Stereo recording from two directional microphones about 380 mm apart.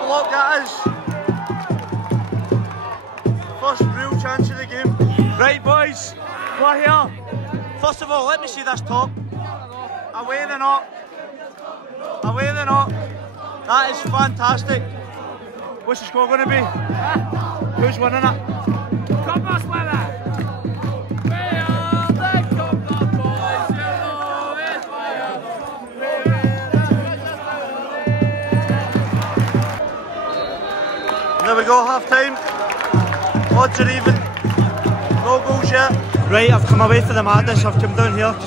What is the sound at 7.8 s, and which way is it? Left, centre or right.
Speech, centre.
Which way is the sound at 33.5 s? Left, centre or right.
Centre.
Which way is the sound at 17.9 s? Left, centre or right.
Right.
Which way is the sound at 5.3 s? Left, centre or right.
Right.